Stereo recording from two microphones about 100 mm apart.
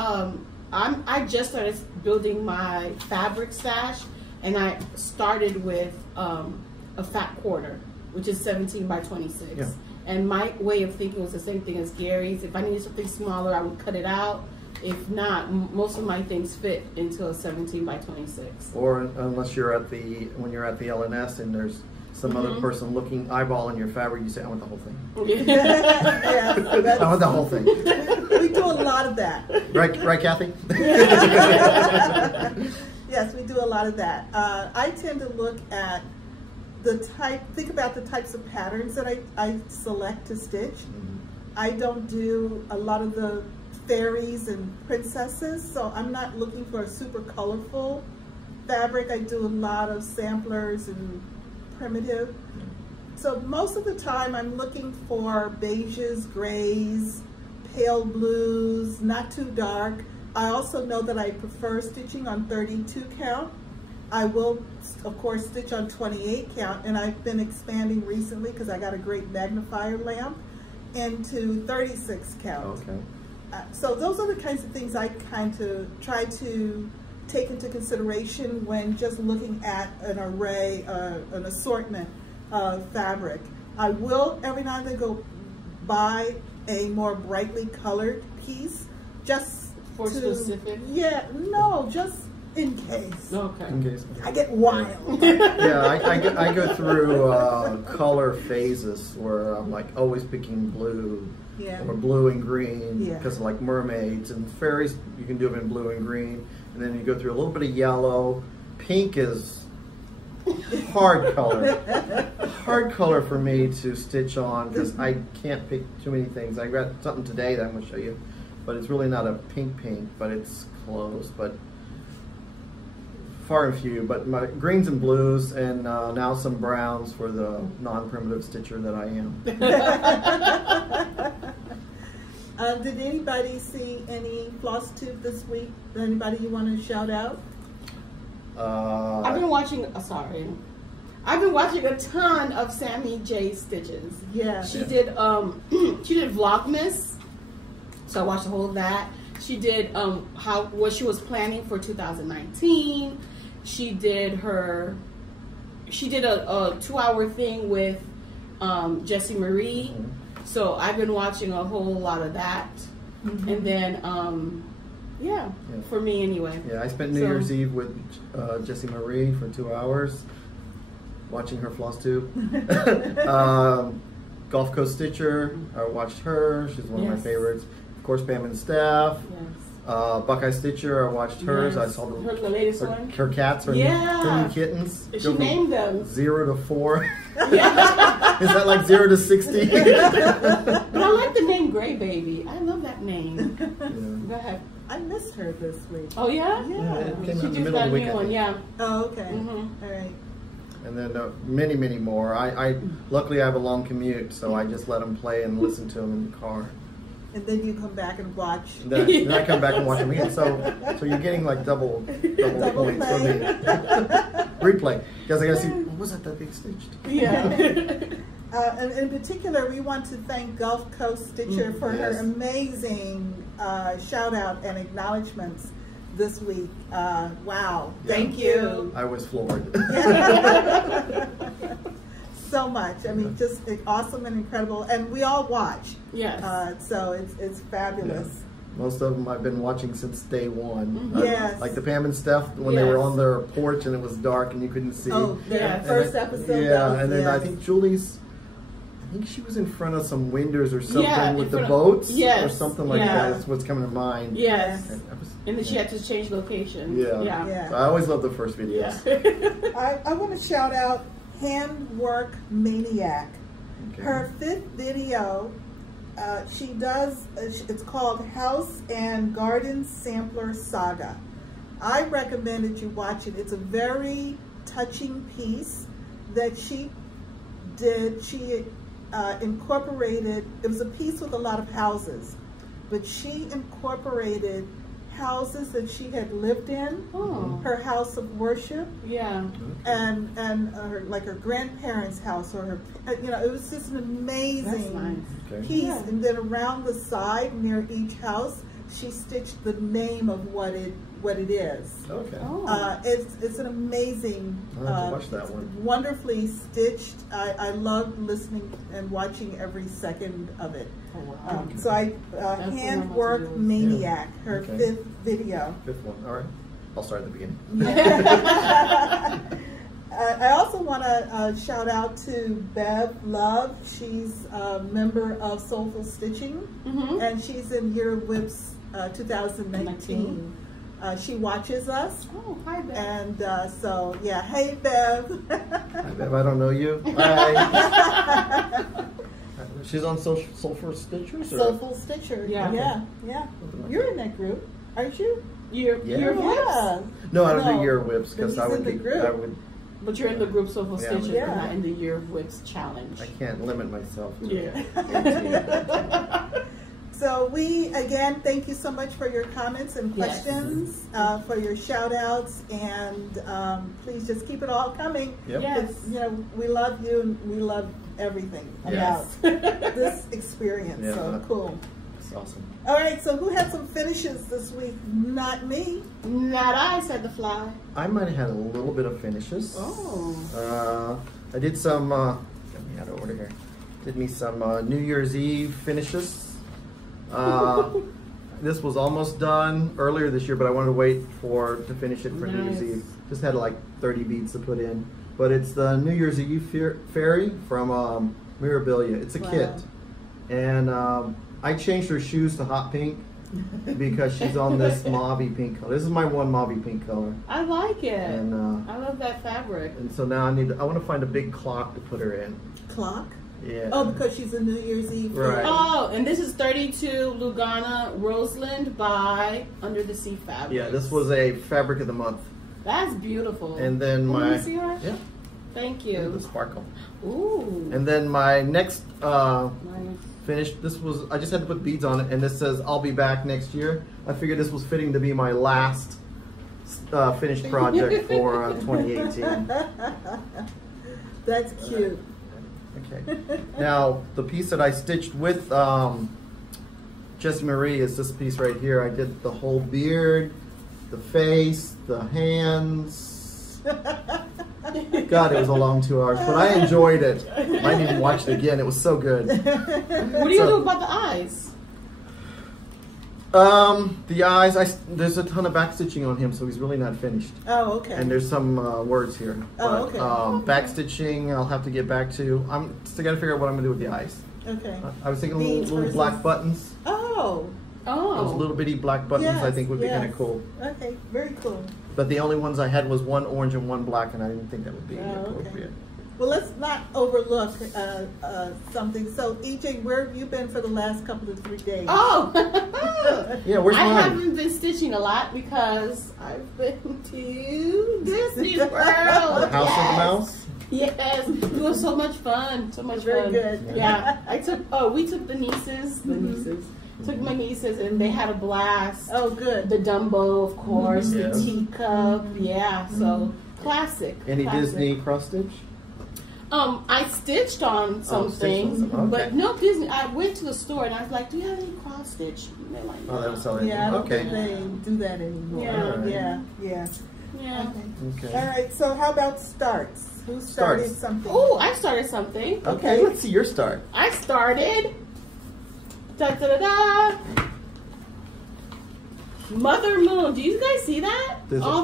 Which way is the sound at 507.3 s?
40° right (ahead or behind).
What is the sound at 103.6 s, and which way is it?
Speech, centre (ahead or behind).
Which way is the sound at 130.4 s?
45° right (ahead or behind).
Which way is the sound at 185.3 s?
35° right (ahead or behind).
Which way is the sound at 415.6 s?
50° right (ahead or behind).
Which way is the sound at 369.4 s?
40° right (ahead or behind).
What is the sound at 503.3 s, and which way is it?
Speech, 25° left (ahead or behind).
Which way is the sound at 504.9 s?
45° right (ahead or behind).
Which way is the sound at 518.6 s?
40° right (ahead or behind).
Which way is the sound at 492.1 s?
40° right (ahead or behind).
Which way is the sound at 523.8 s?
20° left (ahead or behind).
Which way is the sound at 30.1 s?
5° right (ahead or behind).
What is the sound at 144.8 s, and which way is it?
A woman's voice, 40° right (ahead or behind).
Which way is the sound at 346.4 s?
30° left (ahead or behind).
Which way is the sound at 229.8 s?
25° left (ahead or behind).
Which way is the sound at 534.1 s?
40° right (ahead or behind).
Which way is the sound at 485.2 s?
25° left (ahead or behind).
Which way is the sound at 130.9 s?
25° left (ahead or behind).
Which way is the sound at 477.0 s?
25° left (ahead or behind).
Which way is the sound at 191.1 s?
40° right (ahead or behind).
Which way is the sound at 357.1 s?
25° left (ahead or behind).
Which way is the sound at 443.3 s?
25° left (ahead or behind).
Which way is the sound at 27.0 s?
10° right (ahead or behind).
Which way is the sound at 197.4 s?
35° right (ahead or behind).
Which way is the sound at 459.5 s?
25° left (ahead or behind).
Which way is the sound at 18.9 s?
5° right (ahead or behind).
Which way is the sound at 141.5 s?
40° right (ahead or behind).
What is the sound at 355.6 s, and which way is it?
Chuckle, 40° right (ahead or behind).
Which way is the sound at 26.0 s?
20° left (ahead or behind).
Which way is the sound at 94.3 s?
25° left (ahead or behind).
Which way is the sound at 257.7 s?
5° right (ahead or behind).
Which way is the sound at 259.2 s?
40° right (ahead or behind).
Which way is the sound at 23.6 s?
5° right (ahead or behind).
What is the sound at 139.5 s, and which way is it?
A woman's voice, 35° right (ahead or behind).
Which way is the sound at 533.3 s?
15° right (ahead or behind).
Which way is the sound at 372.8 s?
25° left (ahead or behind).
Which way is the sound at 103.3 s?
10° right (ahead or behind).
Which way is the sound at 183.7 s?
45° right (ahead or behind).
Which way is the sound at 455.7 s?
Centre (ahead or behind).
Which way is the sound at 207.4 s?
25° left (ahead or behind).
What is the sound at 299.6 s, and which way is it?
A woman's voice, 25° left (ahead or behind).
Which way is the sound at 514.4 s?
10° right (ahead or behind).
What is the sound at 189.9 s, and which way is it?
Speech, 25° left (ahead or behind).